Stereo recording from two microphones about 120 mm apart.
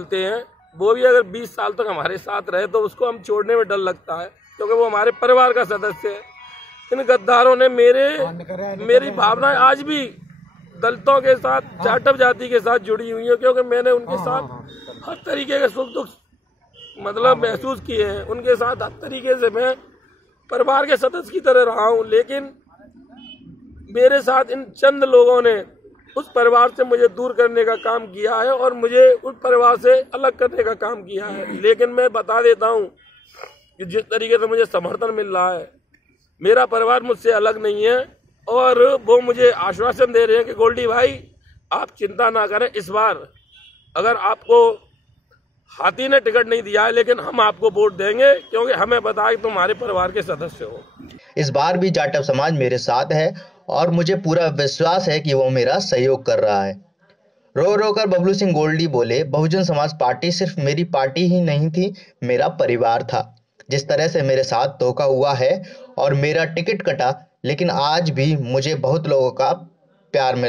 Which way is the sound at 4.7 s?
5° left (ahead or behind).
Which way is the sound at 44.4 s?
25° left (ahead or behind).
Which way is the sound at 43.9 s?
10° left (ahead or behind).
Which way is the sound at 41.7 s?
25° left (ahead or behind).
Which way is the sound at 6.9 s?
20° left (ahead or behind).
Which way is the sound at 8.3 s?
50° left (ahead or behind).